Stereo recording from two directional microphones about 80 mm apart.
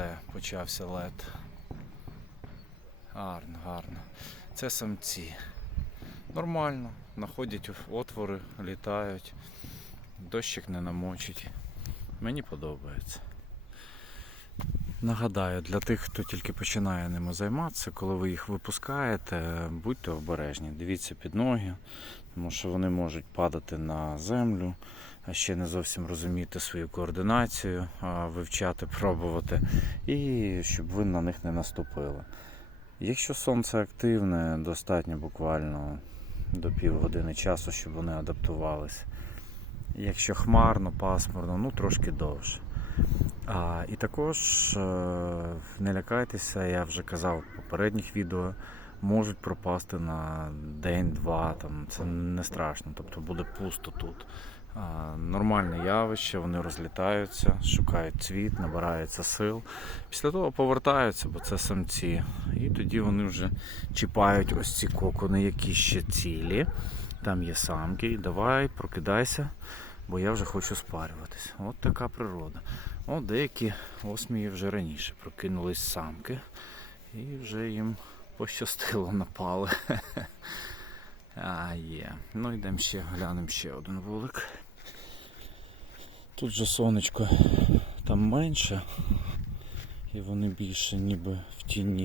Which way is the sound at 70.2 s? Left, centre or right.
Right.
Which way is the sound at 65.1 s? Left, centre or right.
Right.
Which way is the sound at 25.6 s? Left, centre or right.
Right.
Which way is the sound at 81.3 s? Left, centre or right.
Right.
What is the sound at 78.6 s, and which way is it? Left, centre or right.
Speech, right.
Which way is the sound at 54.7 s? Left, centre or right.
Left.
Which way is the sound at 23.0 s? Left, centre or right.
Centre.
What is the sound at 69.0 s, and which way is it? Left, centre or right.
Speech, right.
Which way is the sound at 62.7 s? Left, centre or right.
Centre.